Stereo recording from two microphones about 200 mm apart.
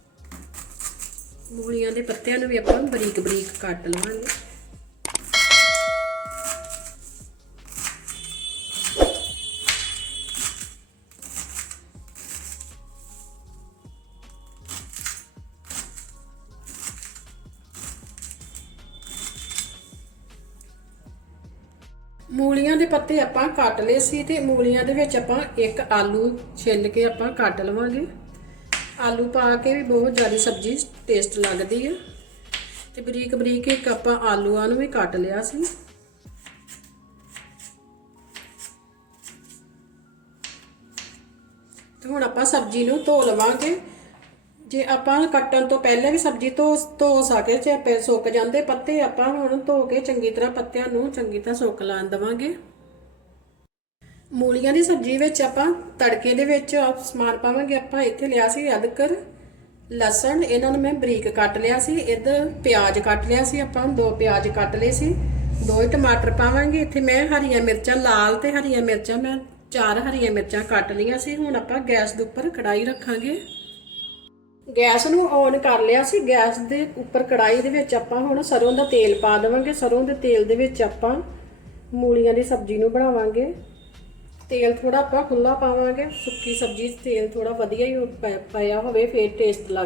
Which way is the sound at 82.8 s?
40° left (ahead or behind).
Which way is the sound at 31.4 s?
65° right (ahead or behind).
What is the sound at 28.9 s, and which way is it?
Speech, 60° right (ahead or behind).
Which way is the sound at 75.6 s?
40° left (ahead or behind).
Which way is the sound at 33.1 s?
65° right (ahead or behind).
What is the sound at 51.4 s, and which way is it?
A woman's voice, 60° right (ahead or behind).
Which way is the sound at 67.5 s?
75° right (ahead or behind).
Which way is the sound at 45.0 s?
55° right (ahead or behind).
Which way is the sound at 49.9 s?
50° right (ahead or behind).